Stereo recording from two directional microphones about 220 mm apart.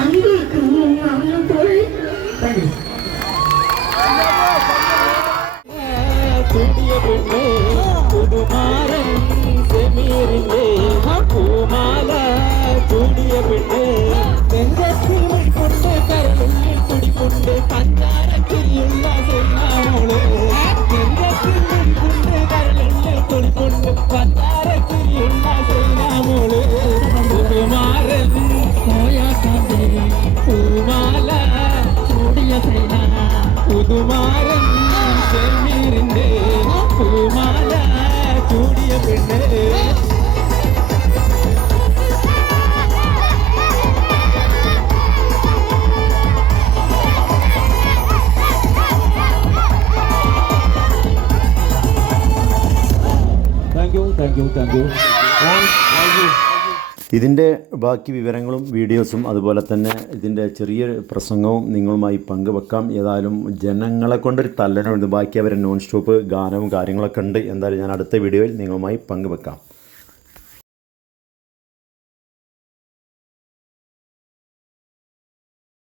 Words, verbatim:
ഇതിൻ്റെ ബാക്കി വിവരങ്ങളും വീഡിയോസും അതുപോലെ തന്നെ ഇതിൻ്റെ ചെറിയ പ്രസംഗവും നിങ്ങളുമായി പങ്കുവെക്കാം. ഏതായാലും ജനങ്ങളെ കൊണ്ടൊരു തല്ലനുണ്ട്. ബാക്കി അവരെ നോൺ സ്റ്റോപ്പ് ഗാനവും കാര്യങ്ങളൊക്കെ ഉണ്ട്. എന്തായാലും ഞാൻ അടുത്ത വീഡിയോയിൽ നിങ്ങളുമായി പങ്കുവെക്കാം.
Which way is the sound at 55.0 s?
20° left (ahead or behind).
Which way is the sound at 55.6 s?
10° left (ahead or behind).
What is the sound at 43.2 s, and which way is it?
Crowd, 15° left (ahead or behind).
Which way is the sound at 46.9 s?
25° left (ahead or behind).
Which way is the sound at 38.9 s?
Centre (ahead or behind).